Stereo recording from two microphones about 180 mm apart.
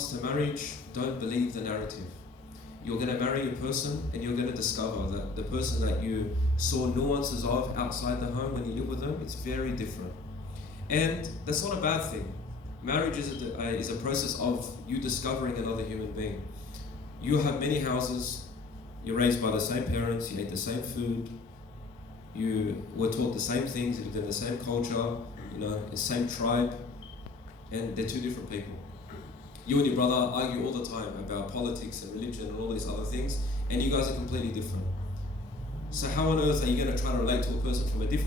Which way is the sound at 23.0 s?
50° left (ahead or behind).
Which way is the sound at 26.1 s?
50° left (ahead or behind).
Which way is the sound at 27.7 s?
50° left (ahead or behind).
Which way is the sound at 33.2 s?
50° left (ahead or behind).